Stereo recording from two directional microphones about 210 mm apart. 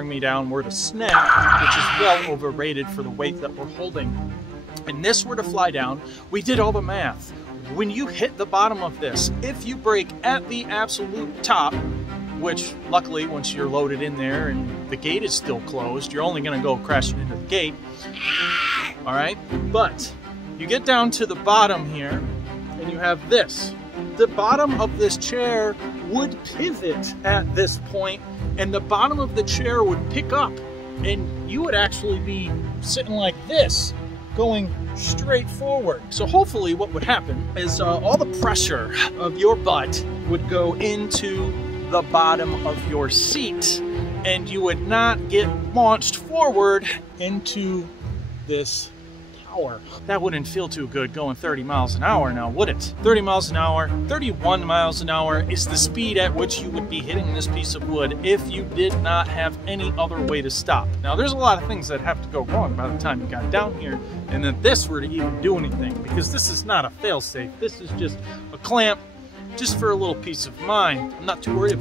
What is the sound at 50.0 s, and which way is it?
Speech, centre (ahead or behind).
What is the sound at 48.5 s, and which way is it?
Speech, 30° left (ahead or behind).